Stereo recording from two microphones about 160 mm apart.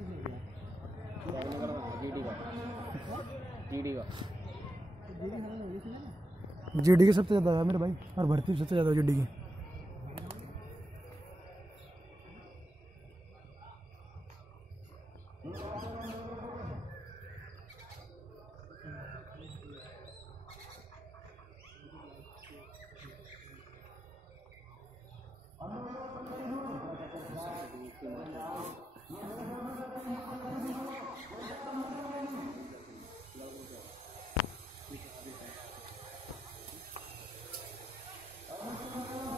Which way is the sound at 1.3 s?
25° right (ahead or behind).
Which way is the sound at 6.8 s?
25° right (ahead or behind).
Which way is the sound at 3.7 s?
20° right (ahead or behind).